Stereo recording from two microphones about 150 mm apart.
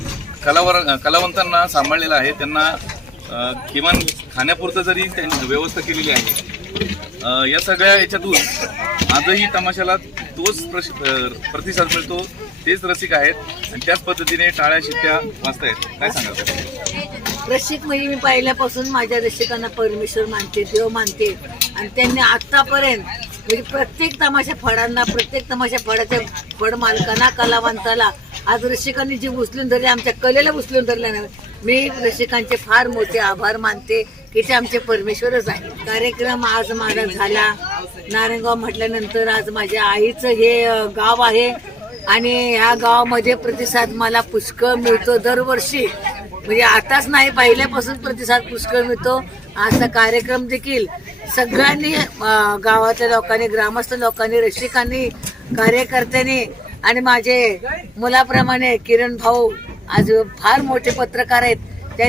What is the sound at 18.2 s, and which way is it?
A woman's voice, 20° right (ahead or behind).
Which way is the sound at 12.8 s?
30° right (ahead or behind).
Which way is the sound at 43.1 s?
Centre (ahead or behind).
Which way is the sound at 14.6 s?
30° right (ahead or behind).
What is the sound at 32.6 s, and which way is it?
Speech, 5° right (ahead or behind).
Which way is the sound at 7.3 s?
35° right (ahead or behind).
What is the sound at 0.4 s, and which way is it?
A man's voice, 10° right (ahead or behind).